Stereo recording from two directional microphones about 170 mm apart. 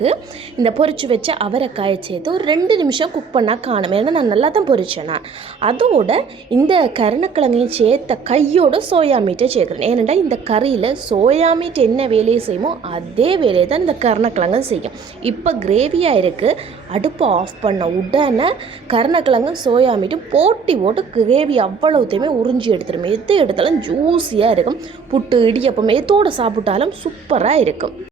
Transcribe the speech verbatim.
இந்த பொரிச்சு வச்ச அவரைக்காயை சேர்த்து ஒரு ரெண்டு நிமிஷம் குக் பண்ணால் காணும். ஏன்னா நான் நல்லா தான் பொரிச்சேன். நான் அதோட இந்த கருணக்கிழங்கையும் சேர்த்த கையோட சோயா மீட்டை சேர்க்குறேன். ஏன்னா இந்த கறியில் சோயா மீட் என்ன வேலையை செய்யுமோ அதே வேலையை தான் இந்த கருணக்கிழங்கு செய்யும். இப்போ கிரேவியாக இருக்குது. அடுப்பை ஆஃப் பண்ண உடனே கருணக்கிழங்கு சோயா மீட்டும் போட்டி போட்டு கிரேவி அவ்வளவுத்தையுமே உறிஞ்சி எடுத்துடும். எது எடுத்தாலும் ஜூஸியாக இருக்கும். புட்டு இடியப்பம் எதோடு சாப்பிட்டாலும் சூப்பராக இருக்கும்.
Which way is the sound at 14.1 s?
40° right (ahead or behind).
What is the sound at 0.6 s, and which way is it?
A woman's voice, 30° right (ahead or behind).